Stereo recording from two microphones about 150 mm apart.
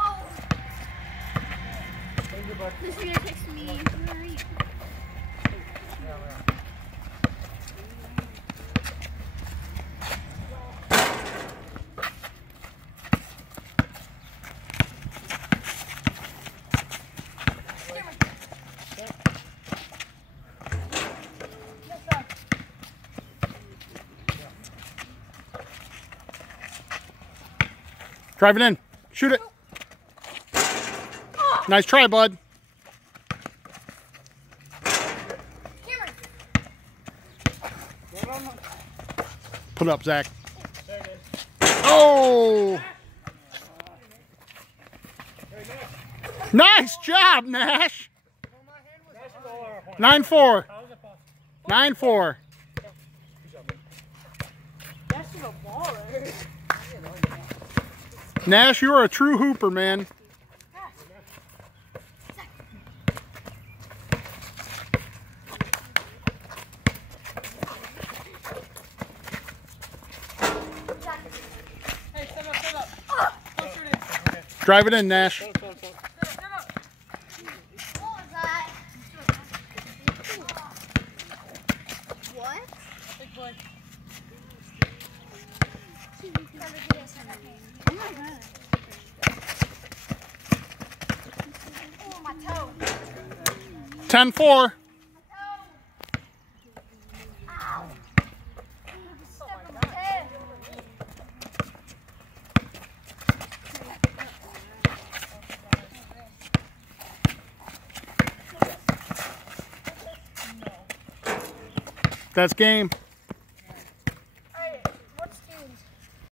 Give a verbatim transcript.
This is gonna text me. Right. Drive it in. Shoot it. Oh. Nice try, bud. Put it up, Zach. There it is. Oh! Nice job, Nash. nine four. nine four. Nash, you are a true hooper, man. Hey, stand up, stand up. Oh. Okay. Drive it in, Nash. Stand up, stand up. Stand up. What was that? What? Big boy. Oh, my toe. ten four. Ow. Step on my head. That's game.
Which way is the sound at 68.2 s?
Centre (ahead or behind).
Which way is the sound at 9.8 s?
40° left (ahead or behind).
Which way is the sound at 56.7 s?
Centre (ahead or behind).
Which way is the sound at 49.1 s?
5° right (ahead or behind).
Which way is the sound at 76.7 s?
5° right (ahead or behind).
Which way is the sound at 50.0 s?
10° left (ahead or behind).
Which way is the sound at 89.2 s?
Centre (ahead or behind).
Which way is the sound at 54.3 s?
5° right (ahead or behind).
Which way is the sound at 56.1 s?
40° left (ahead or behind).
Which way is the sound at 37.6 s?
30° right (ahead or behind).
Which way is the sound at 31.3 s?
10° left (ahead or behind).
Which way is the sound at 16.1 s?
10° left (ahead or behind).